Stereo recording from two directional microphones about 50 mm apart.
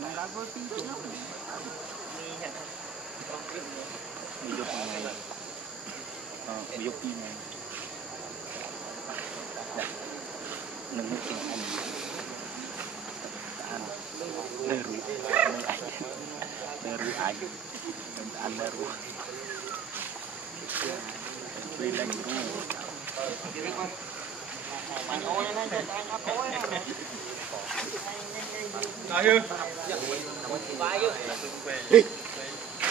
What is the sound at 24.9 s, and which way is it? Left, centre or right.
Speech, right.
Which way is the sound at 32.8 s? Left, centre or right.
Right.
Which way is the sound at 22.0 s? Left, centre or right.
Right.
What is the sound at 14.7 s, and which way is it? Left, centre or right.
Insect, right.